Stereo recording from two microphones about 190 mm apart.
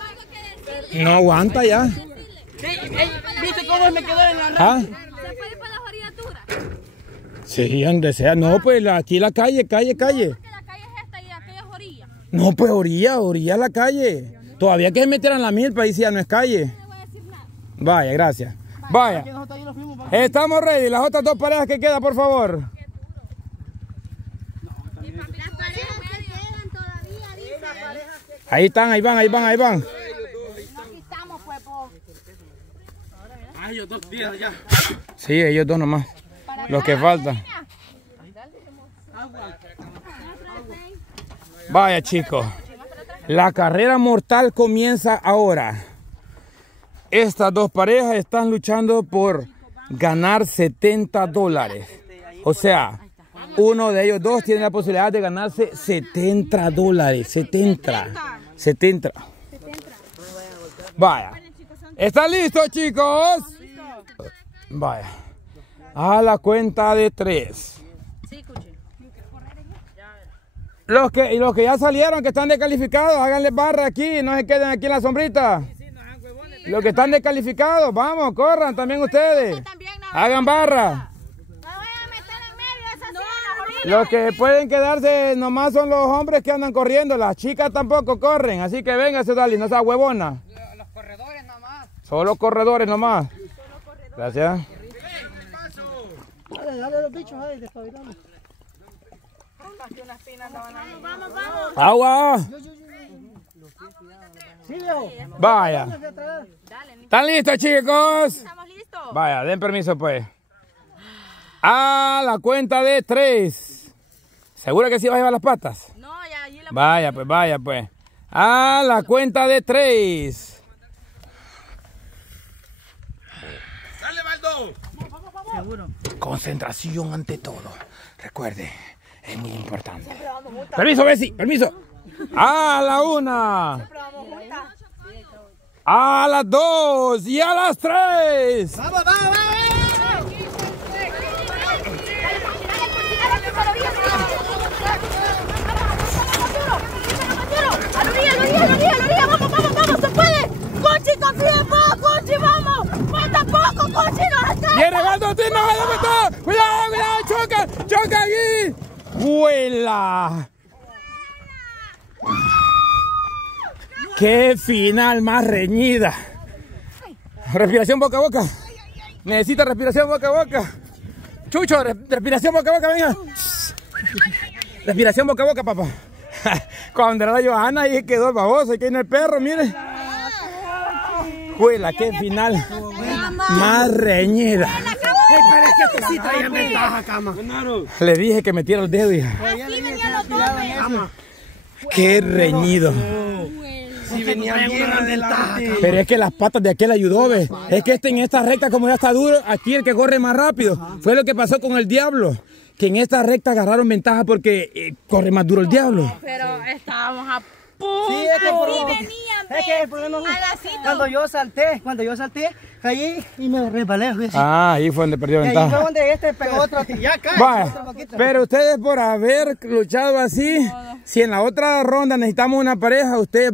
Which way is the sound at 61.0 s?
15° left (ahead or behind).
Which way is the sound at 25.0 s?
65° left (ahead or behind).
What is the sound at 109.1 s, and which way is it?
Speech, 20° left (ahead or behind).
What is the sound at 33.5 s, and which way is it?
Speech, 70° left (ahead or behind).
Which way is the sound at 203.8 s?
45° left (ahead or behind).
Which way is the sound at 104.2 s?
55° left (ahead or behind).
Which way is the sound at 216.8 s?
45° left (ahead or behind).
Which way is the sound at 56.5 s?
35° left (ahead or behind).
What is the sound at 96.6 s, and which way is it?
Speech, 50° left (ahead or behind).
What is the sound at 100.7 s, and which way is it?
Speech, 65° left (ahead or behind).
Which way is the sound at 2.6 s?
55° right (ahead or behind).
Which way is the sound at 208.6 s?
30° left (ahead or behind).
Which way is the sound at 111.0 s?
5° right (ahead or behind).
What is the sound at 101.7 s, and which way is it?
Speech, 20° left (ahead or behind).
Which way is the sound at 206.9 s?
20° right (ahead or behind).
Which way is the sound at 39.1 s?
65° left (ahead or behind).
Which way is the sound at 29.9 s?
70° left (ahead or behind).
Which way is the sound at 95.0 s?
65° left (ahead or behind).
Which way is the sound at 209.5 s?
5° left (ahead or behind).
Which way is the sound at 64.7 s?
20° left (ahead or behind).